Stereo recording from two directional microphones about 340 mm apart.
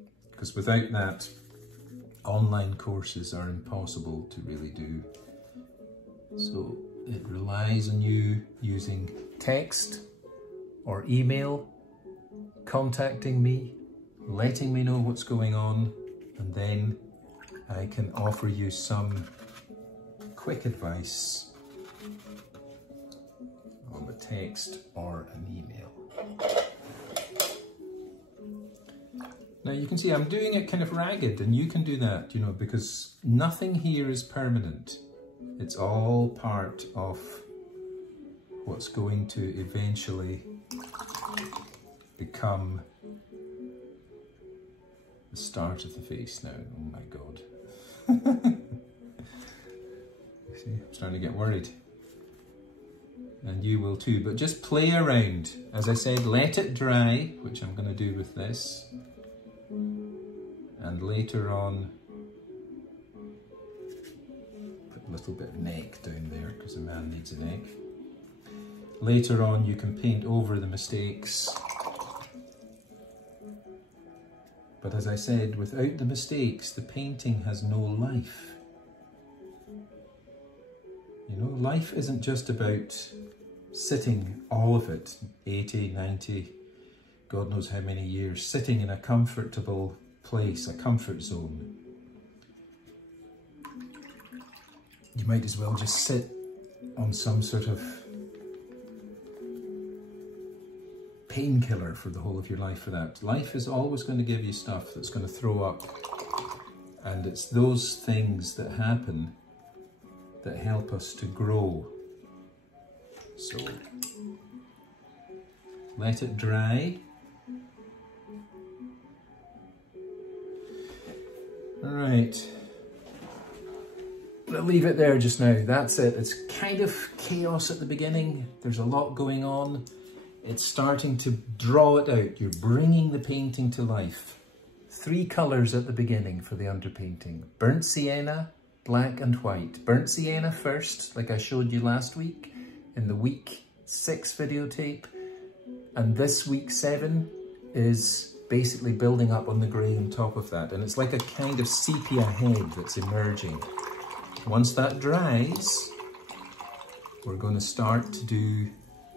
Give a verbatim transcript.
Because without that, online courses are impossible to really do. So it relies on you using text or email, contacting me, letting me know what's going on, and then I can offer you some quick advice on the text or an email. Now you can see I'm doing it kind of ragged, and you can do that, you know, because nothing here is permanent. It's all part of what's going to eventually become the start of the face now. Oh my God. See, I'm starting to get worried. And you will too, but just play around. As I said, let it dry, which I'm going to do with this. And later on, put a little bit of neck down there because a man needs a neck. Later on, you can paint over the mistakes. But as I said, without the mistakes, the painting has no life. You know, life isn't just about sitting all of it, eighty, ninety, God knows how many years, sitting in a comfortable place, a comfort zone. You might as well just sit on some sort of painkiller for the whole of your life for that. Life is always going to give you stuff that's going to throw up, and it's those things that happen that help us to grow. So let it dry. All right, I'll leave it there just now. That's it. It's kind of chaos at the beginning. There's a lot going on. It's starting to draw it out. You're bringing the painting to life. Three colours at the beginning for the underpainting. Burnt sienna, black and white. Burnt sienna first, like I showed you last week in the week six videotape. And this week seven is basically building up on the grey on top of that. And it's like a kind of sepia head that's emerging. Once that dries, we're going to start to do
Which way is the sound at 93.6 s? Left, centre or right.
Centre.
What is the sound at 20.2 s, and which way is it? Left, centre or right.
Speech, centre.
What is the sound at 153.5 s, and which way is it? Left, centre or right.
Water, centre.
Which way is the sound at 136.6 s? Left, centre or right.
Centre.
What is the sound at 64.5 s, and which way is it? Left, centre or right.
Music, centre.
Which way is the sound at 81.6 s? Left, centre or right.
Centre.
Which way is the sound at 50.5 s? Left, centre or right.
Centre.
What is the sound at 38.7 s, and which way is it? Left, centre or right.
Speech, centre.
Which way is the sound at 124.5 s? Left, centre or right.
Centre.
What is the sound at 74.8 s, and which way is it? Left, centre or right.
Speech, centre.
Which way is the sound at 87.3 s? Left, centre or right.
Centre.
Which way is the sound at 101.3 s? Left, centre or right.
Centre.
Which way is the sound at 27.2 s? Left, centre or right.
Centre.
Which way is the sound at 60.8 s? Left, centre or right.
Centre.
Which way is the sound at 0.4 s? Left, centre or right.
Centre.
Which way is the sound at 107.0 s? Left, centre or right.
Centre.